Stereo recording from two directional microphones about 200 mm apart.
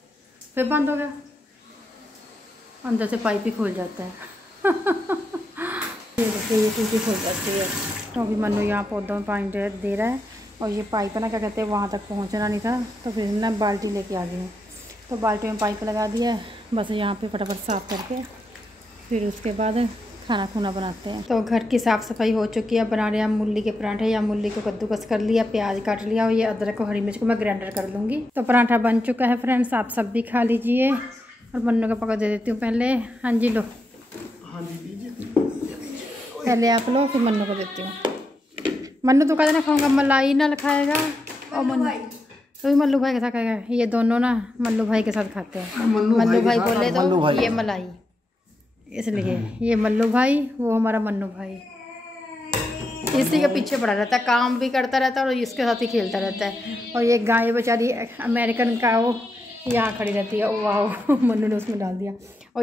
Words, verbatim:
फिर बंद हो गया, अंदर से पाइप ही खुल जाता है। ये देखिए ये टूटी खुल जाती है। तो अभी मनु यहाँ पौधों में पानी दे, दे रहा है और ये पाइप ना क्या कहते हैं वहाँ तक पहुँचना नहीं था, तो फिर ना बाल्टी लेके आ गई। तो बाल्टी में पाइप लगा दिया है, बस यहाँ पे फटाफट साफ़ करके फिर उसके बाद खाना खुना बनाते हैं। तो घर की साफ़ सफाई हो चुकी है। बना रहे हैं मूली के पराठे, या मूली को कद्दूकस कर लिया, प्याज काट लिया और ये अदरक और हरी मिर्च को मैं ग्राइंडर कर लूँगी। तो पराठा बन चुका है फ्रेंड्स, आप सब भी खा लीजिए और बनने का पका दे देती हूँ पहले। हाँ जी लो, हाँ जी पहले आप लो फिर मन्नू को देती हूँ। मन्नू तो कहते ना खाऊंगा, मलाई ना खाएगा और मन्नू तो भी मल्लू भाई के साथ खाएगा। ये दोनों ना मल्लू भाई के साथ खाते हैं। मल्लू भाई बोले तो ये मलाई, इसलिए ये मल्लू भाई, वो हमारा मन्नू भाई। इसी के पीछे पड़ा रहता है, काम भी करता रहता है और इसके साथ ही खेलता रहता है। और ये गाय बेचारी अमेरिकन का वो यहाँ खड़ी रहती है। वाह, मन्नू ने उसमें डाल दिया। और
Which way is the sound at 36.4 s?
15° right (ahead or behind).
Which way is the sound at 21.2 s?
Centre (ahead or behind).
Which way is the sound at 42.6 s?
Centre (ahead or behind).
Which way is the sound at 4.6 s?
10° right (ahead or behind).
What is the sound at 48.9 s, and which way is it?
Speech, 5° right (ahead or behind).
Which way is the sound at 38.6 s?
15° right (ahead or behind).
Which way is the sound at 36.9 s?
30° right (ahead or behind).